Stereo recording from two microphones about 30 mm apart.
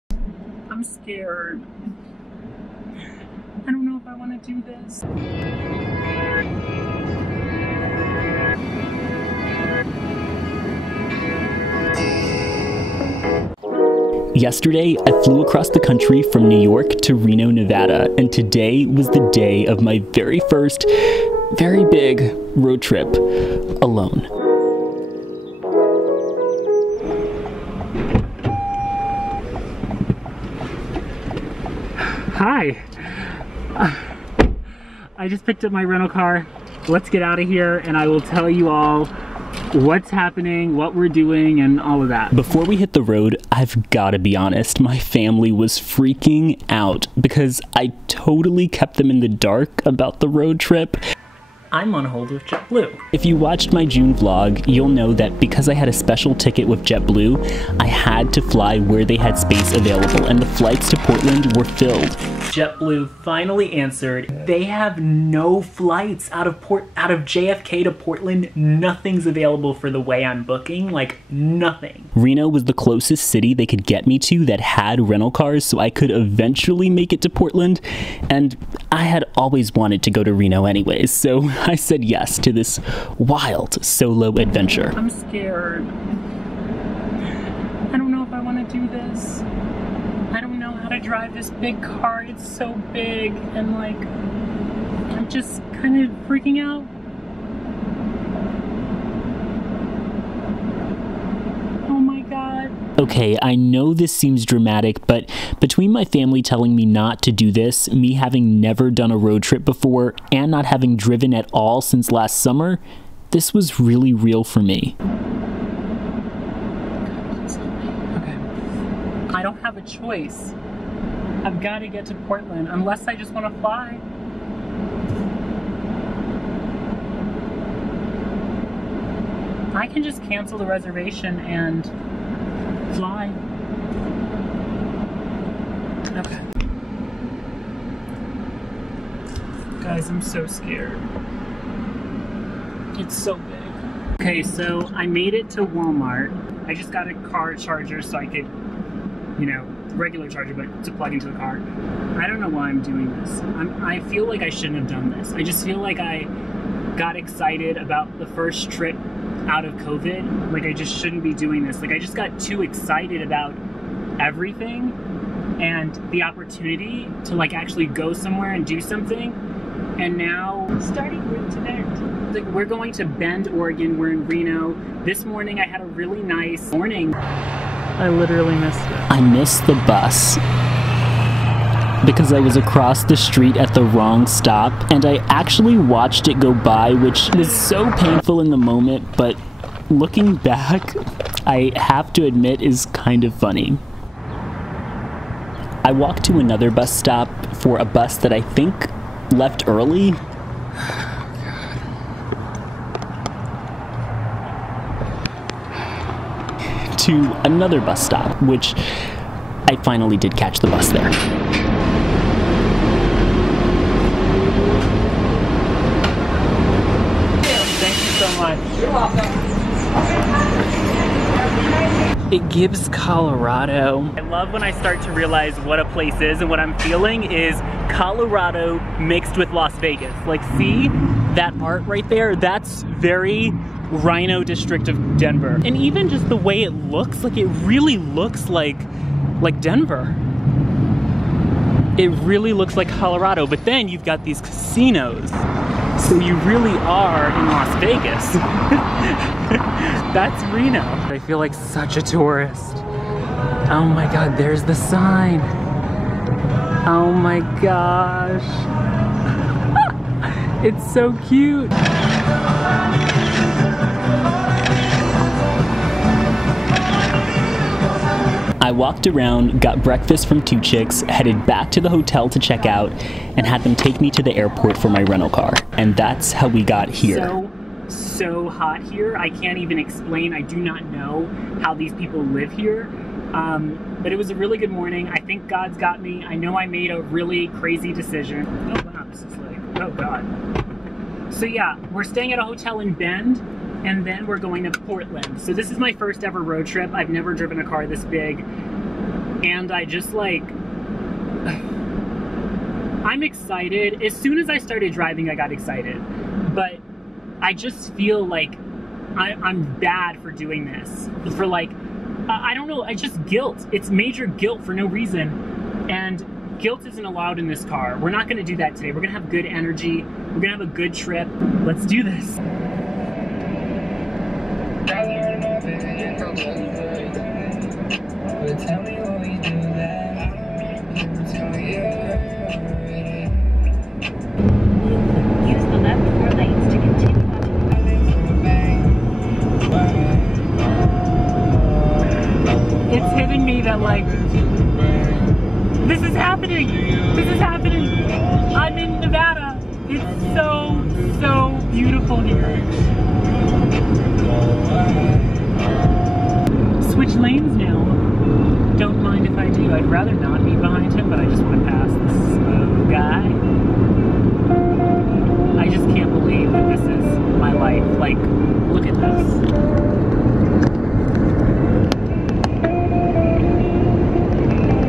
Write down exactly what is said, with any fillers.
I'm scared. I don't know if I want to do this. Yesterday, I flew across the country from New York to Reno, Nevada, and today was the day of my very first, very big road trip alone. Hi. Uh, I just picked up my rental car. Let's get out of here and I will tell you all what's happening, what we're doing, and all of that. Before we hit the road, I've got to be honest, my family was freaking out because I totally kept them in the dark about the road trip. I'm on hold with JetBlue. If you watched my June vlog, you'll know that because I had a special ticket with JetBlue, I had to fly where they had space available, and the flights to Portland were filled. JetBlue finally answered. They have no flights out of Port out of J F K to Portland. Nothing's available for the way I'm booking, like nothing. Reno was the closest city they could get me to that had rental cars, so I could eventually make it to Portland, and I had always wanted to go to Reno anyways, so I said yes to this wild solo adventure. I'm scared. I don't know if I want to do this. I don't know how to drive this big car. It's so big and like, I'm just kind of freaking out. Oh my God. Okay, I know this seems dramatic, but between my family telling me not to do this, me having never done a road trip before, and not having driven at all since last summer, this was really real for me. I don't have a choice. I've got to get to Portland unless I just want to fly. I can just cancel the reservation and fly. Okay. Guys, I'm so scared. It's so big. Okay, so I made it to Walmart. I just got a car charger so I could, you know, regular charger, but to plug into the car. I don't know why I'm doing this. I'm, I feel like I shouldn't have done this. I just feel like I got excited about the first trip out of COVID. Like I just shouldn't be doing this. Like I just got too excited about everything and the opportunity to like actually go somewhere and do something. And now starting route to Bend. Like we're going to Bend, Oregon. We're in Reno. This morning I had a really nice morning. I literally missed it. I missed the bus because I was across the street at the wrong stop, and I actually watched it go by, which was so painful in the moment, but looking back, I have to admit is kind of funny. I walked to another bus stop for a bus that I think left early. To another bus stop, which I finally did catch the bus there. Thank you so much. You're welcome. It gives Colorado. I love when I start to realize what a place is, and what I'm feeling is Colorado mixed with Las Vegas. Like, see that art right there? That's very Rhino District of Denver. And even just the way it looks, like it really looks like like Denver. It really looks like Colorado, but then you've got these casinos. So you really are in Las Vegas. That's Reno. I feel like such a tourist. Oh my God, there's the sign. Oh my gosh. It's so cute. I walked around, got breakfast from Two Chicks, headed back to the hotel to check out, and had them take me to the airport for my rental car. And that's how we got here. So, so hot here. I can't even explain. I do not know how these people live here. Um, but it was a really good morning. I think God's got me. I know I made a really crazy decision. Oh wow, this is like, oh God. So yeah, we're staying at a hotel in Bend, and then we're going to Portland. So this is my first ever road trip. I've never driven a car this big. And I just like, I'm excited. As soon as I started driving, I got excited. But I just feel like I, I'm bad for doing this. For like, I don't know, I just guilt. It's major guilt for no reason. And guilt isn't allowed in this car. We're not gonna do that today. We're gonna have good energy. We're gonna have a good trip. Let's do this. Use the left four lanes to continue on. It's hitting me that like, this is happening. This is happening. I'm in Nevada. It's so, so beautiful here. Switch lanes now. Don't mind if I do. I'd rather not be behind him, but I just want to pass this slow guy. I just can't believe that this is my life. Like, look at this.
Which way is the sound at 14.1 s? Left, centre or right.
Centre.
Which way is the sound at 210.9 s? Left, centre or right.
Centre.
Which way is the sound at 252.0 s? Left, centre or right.
Centre.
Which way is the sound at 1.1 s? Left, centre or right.
Centre.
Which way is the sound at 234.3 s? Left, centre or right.
Centre.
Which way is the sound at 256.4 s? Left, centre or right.
Centre.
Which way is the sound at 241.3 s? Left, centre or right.
Centre.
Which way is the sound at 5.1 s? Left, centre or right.
Centre.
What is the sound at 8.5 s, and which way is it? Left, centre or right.
Music, centre.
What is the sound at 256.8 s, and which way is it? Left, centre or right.
Speech, centre.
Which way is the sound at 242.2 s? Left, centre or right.
Centre.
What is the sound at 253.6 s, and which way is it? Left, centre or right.
Speech, centre.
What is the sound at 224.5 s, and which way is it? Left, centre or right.
Speech, centre.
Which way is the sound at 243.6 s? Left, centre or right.
Centre.